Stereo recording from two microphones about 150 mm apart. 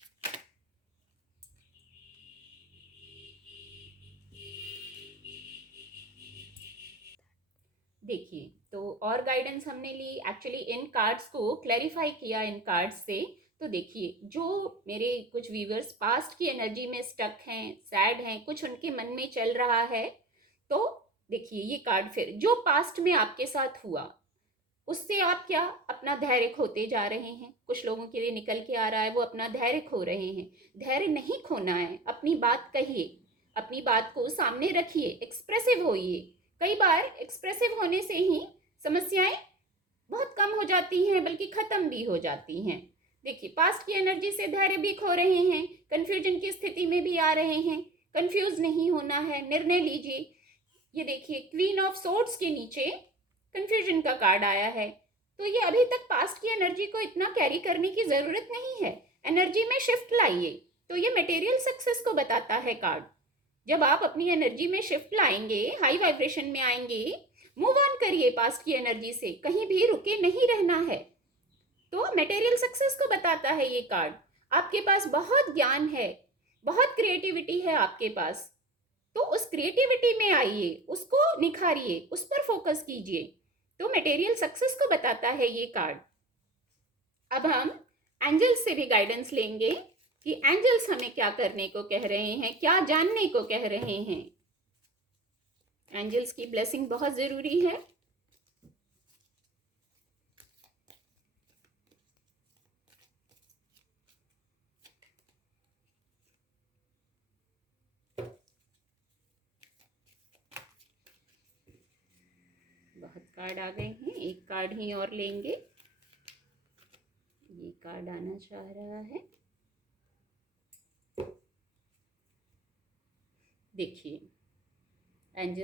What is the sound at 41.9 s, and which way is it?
A woman's voice, 65° right (ahead or behind).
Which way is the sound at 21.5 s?
65° right (ahead or behind).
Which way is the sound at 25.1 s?
60° right (ahead or behind).